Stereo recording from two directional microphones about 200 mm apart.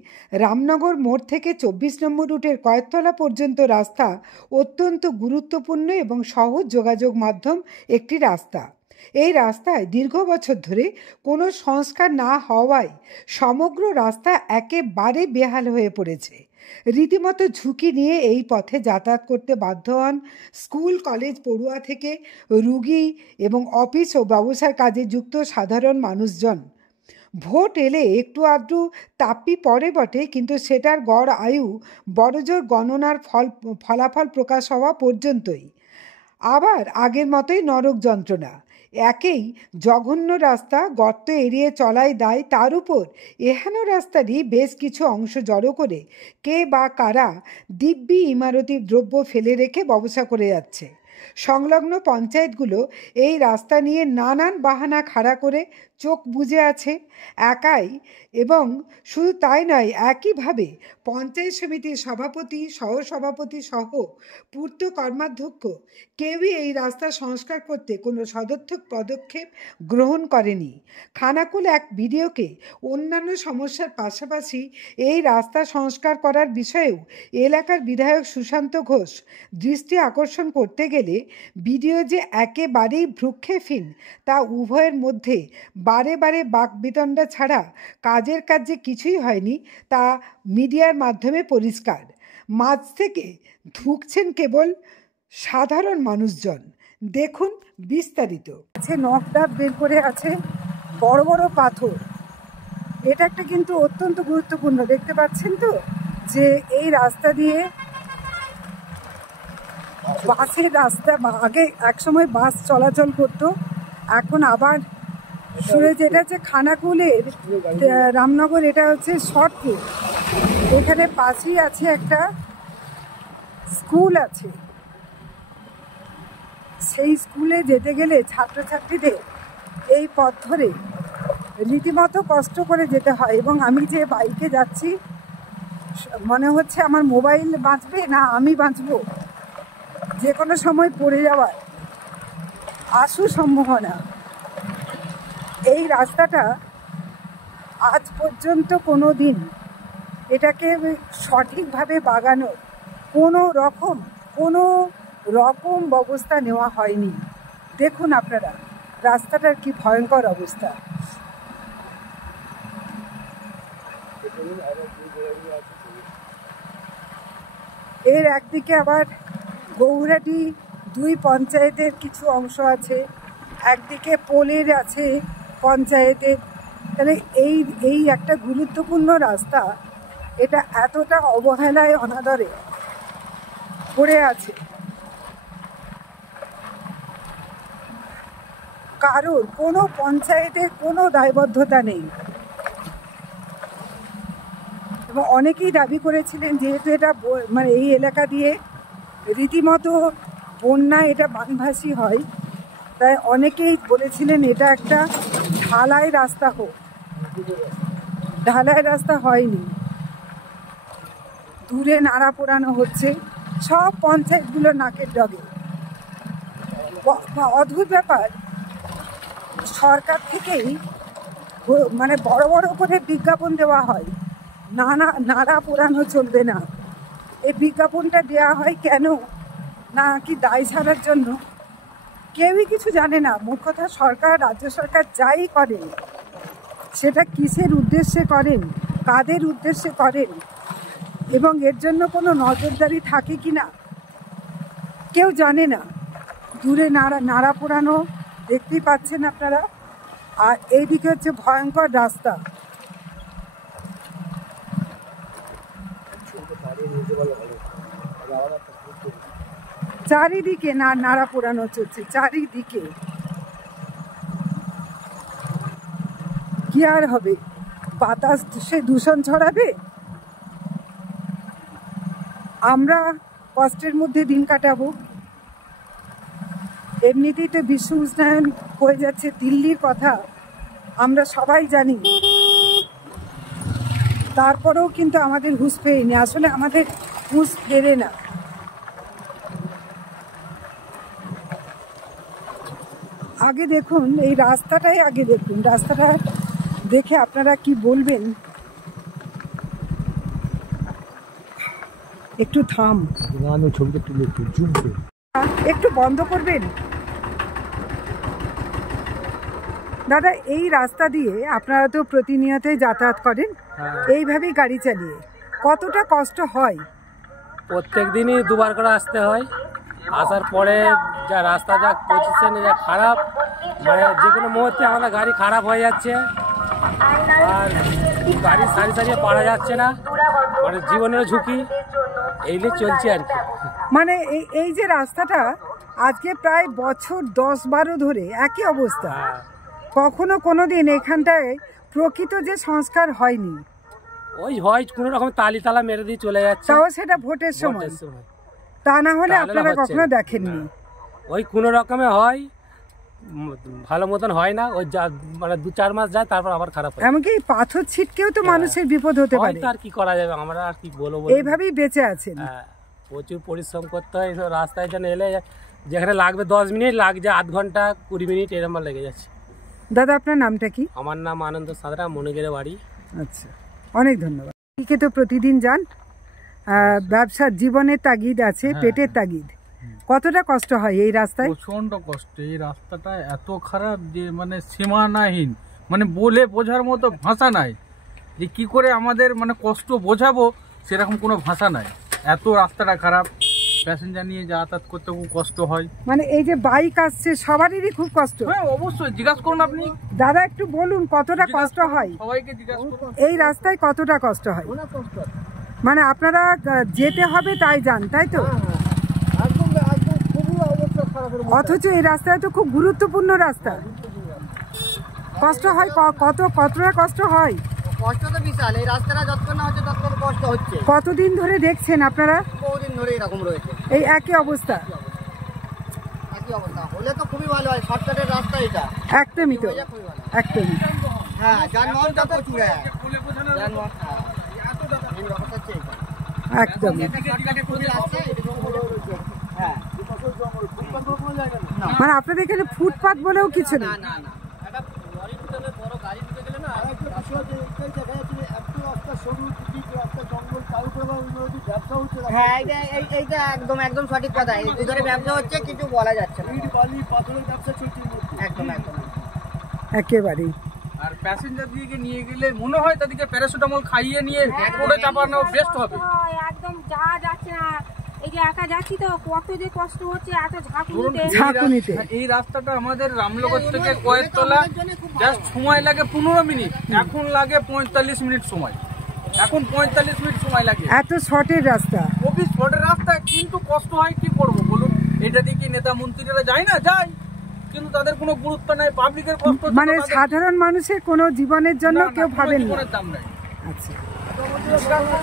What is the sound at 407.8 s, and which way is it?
Speech, 10° right (ahead or behind).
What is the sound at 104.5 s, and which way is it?
Speech, 15° right (ahead or behind).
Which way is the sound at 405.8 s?
10° right (ahead or behind).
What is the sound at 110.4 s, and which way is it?
Speech, 25° right (ahead or behind).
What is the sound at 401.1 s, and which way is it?
Speech, 15° right (ahead or behind).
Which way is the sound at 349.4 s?
5° right (ahead or behind).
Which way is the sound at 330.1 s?
5° right (ahead or behind).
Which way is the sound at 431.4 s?
60° right (ahead or behind).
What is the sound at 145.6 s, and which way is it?
Speech, 15° right (ahead or behind).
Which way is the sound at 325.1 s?
Centre (ahead or behind).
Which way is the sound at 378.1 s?
20° right (ahead or behind).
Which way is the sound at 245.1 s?
20° right (ahead or behind).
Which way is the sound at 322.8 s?
10° right (ahead or behind).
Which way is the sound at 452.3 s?
30° right (ahead or behind).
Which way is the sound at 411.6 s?
15° right (ahead or behind).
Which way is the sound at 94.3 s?
35° right (ahead or behind).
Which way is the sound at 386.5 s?
15° left (ahead or behind).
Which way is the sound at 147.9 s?
15° right (ahead or behind).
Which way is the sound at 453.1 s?
15° right (ahead or behind).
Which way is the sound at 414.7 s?
15° right (ahead or behind).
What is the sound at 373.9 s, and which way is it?
Speech, 10° right (ahead or behind).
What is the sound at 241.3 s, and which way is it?
Speech, 20° right (ahead or behind).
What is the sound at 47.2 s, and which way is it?
Speech, 35° right (ahead or behind).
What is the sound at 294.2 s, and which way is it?
A woman's voice, 30° right (ahead or behind).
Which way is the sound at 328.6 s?
20° right (ahead or behind).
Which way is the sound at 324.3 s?
25° right (ahead or behind).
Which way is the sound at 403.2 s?
90° right.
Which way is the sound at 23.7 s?
30° right (ahead or behind).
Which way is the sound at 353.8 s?
5° right (ahead or behind).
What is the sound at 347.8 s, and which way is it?
Speech, centre (ahead or behind).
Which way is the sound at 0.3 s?
30° right (ahead or behind).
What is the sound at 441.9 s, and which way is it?
Speech, 15° right (ahead or behind).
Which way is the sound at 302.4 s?
30° right (ahead or behind).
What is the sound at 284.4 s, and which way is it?
A woman's voice, 20° right (ahead or behind).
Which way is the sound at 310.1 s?
15° right (ahead or behind).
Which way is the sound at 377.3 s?
10° right (ahead or behind).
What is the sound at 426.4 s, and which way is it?
Speech, 20° right (ahead or behind).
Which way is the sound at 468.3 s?
15° left (ahead or behind).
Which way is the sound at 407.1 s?
25° right (ahead or behind).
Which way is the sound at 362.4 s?
5° left (ahead or behind).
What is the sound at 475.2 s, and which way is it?
Speech, 10° right (ahead or behind).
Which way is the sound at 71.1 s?
35° right (ahead or behind).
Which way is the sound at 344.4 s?
Centre (ahead or behind).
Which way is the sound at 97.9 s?
25° right (ahead or behind).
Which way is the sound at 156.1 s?
20° right (ahead or behind).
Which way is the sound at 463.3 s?
5° right (ahead or behind).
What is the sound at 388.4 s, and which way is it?
Speech, 15° left (ahead or behind).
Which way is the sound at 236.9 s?
15° right (ahead or behind).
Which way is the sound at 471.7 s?
15° right (ahead or behind).